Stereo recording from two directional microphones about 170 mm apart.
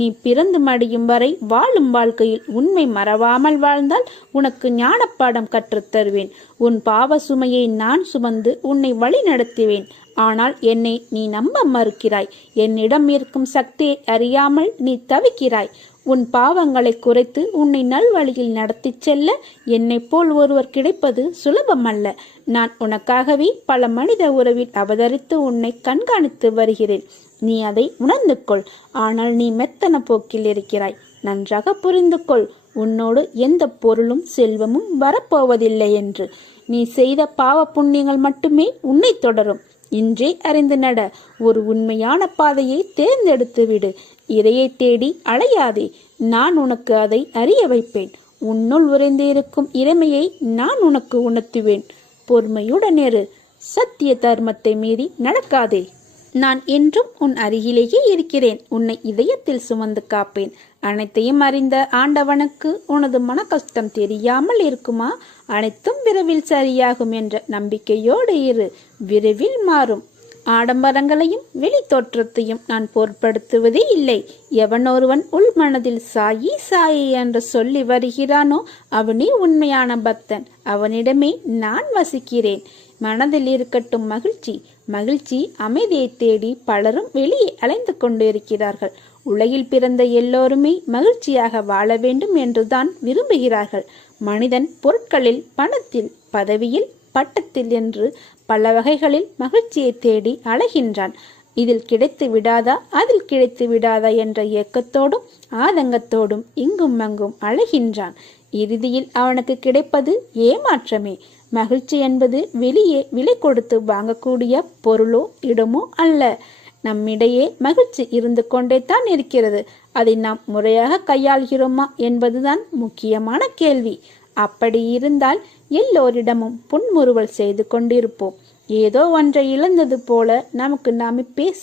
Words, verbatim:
நீ பிறந்து மடியும் வரை வாழும் வாழ்க்கையில் உண்மை மறவாமல் வாழ்ந்தால் உனக்கு ஞானப்பாடம் கற்றுத்தருவேன். உன் பாவ சுமையை நான் சுமந்து உன்னை வழி நடத்துவேன். ஆனால் என்னை நீ நம்ப மறுக்கிறாய். என்னிடம் இருக்கும் சக்தியை அறியாமல் நீ தவிக்கிறாய். உன் பாவங்களை குறைத்து உன்னை நல்வழியில் நடத்தி செல்ல என்னை போல் ஒருவர் கிடைப்பது சுலபமல்ல. நான் உனக்காகவே பல மனித உறவில் அவதரித்து உன்னை கண்காணித்து வருகிறேன். நீ அதை உணர்ந்து கொள். ஆனால் நீ மெத்தன போக்கில் இருக்கிறாய். நன்றாக புரிந்து கொள், உன்னோடு எந்த பொருளும் செல்வமும் வரப்போவதில்லை என்று. நீ செய்த பாவ புண்ணியங்கள் மட்டுமே உன்னை தொடரும். இன்றே அறிந்து நட. ஒரு உண்மையான பாதையை தேர்ந்தெடுத்து விடு. இறையை தேடி அலையாதே. நான் உனக்கு அதை அறிய வைப்பேன். உன்னுள் உறைந்து இருக்கும் இறைமையை நான் உனக்கு உணர்த்துவேன். பொறுமையுடன் இரு. சத்திய தர்மத்தை மீறி நடக்காதே. நான் என்றும் உன் அருகிலேயே இருக்கிறேன். உன்னை இதயத்தில் சுமந்து காப்பேன். அனைத்தையும் அறிந்த ஆண்டவனுக்கு உனது மன கஷ்டம் தெரியாமல் இருக்குமா? அனைத்தும் விரைவில் சரியாகும் என்ற நம்பிக்கையோடு இரு. விரைவில் மாறும். ஆடம்பரங்களையும் வெளி தோற்றத்தையும் நான் பொருட்படுத்துவதே இல்லை. எவனொருவன் உள் மனதில் சாயி சாயி என்று சொல்லி வருகிறானோ அவனே உண்மையான பக்தன். அவனிடமே நான் வசிக்கிறேன். மனதில் இருக்கட்டும் மகிழ்ச்சி. மகிழ்ச்சி அமைதியை தேடி பலரும் வெளியே அலைந்து கொண்டு இருக்கிறார்கள். உலகில் பிறந்த எல்லோருமே மகிழ்ச்சியாக வாழ வேண்டும் என்றுதான் விரும்புகிறார்கள். மனிதன் பொருட்களில், பணத்தில், பதவியில், பட்டத்தில் என்று பல வகைகளில் மகிழ்ச்சியை தேடி அலைகின்றான். இதில் கிடைத்து விடாதா, அதில் கிடைத்து விடாதா என்ற ஏக்கத்தோடும் ஆதங்கத்தோடும் இங்கும் அங்கும் அலைகின்றான். இறுதியில் அவனுக்கு கிடைப்பது ஏமாற்றமே. மகிழ்ச்சி என்பது வெளியே விலை கொடுத்து வாங்கக்கூடிய பொருளோ இடமோ அல்ல. நம்மிடையே மகிழ்ச்சி இருந்து கொண்டே தான் இருக்கிறது. அதை நாம் முறையாக கையாள்கிறோமா என்பதுதான் முக்கியமான கேள்வி. அப்படி இருந்தால் எல்லோரிடமும் புன்முறுவல் செய்து கொண்டிருப்போம். ஏதோ ஒன்றை இழந்தது போல நமக்கு நாமே பேசி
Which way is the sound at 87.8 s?
35° left (ahead or behind).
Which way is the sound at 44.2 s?
35° left (ahead or behind).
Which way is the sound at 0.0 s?
35° left (ahead or behind).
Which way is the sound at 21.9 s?
35° left (ahead or behind).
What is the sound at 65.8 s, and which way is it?
A woman's voice, 35° left (ahead or behind).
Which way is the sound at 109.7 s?
30° left (ahead or behind).